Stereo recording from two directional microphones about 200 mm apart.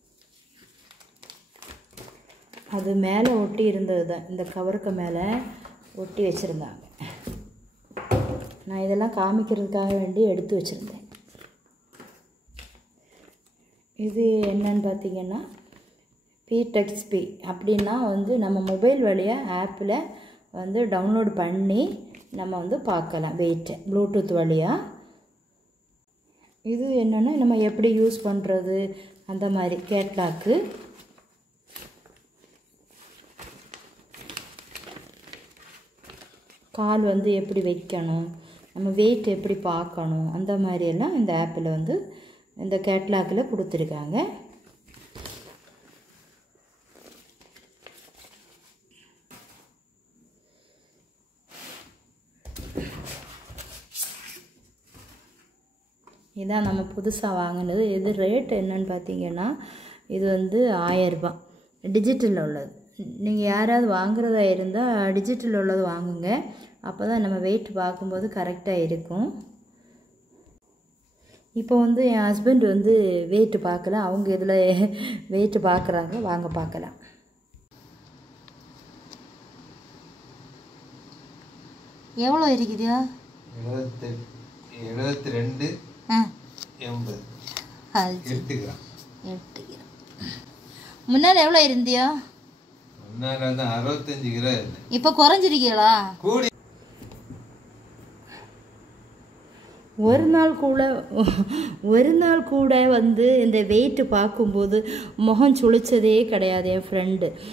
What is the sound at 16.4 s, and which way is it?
A woman's voice, 25° right (ahead or behind).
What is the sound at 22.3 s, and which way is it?
A woman's voice, 25° right (ahead or behind).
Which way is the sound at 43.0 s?
25° right (ahead or behind).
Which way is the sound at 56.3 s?
30° right (ahead or behind).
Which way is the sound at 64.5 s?
25° right (ahead or behind).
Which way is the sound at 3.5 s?
30° right (ahead or behind).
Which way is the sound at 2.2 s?
30° right (ahead or behind).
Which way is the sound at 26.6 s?
25° right (ahead or behind).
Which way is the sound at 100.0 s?
20° right (ahead or behind).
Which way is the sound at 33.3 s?
40° right (ahead or behind).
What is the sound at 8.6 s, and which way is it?
A woman's voice, 30° right (ahead or behind).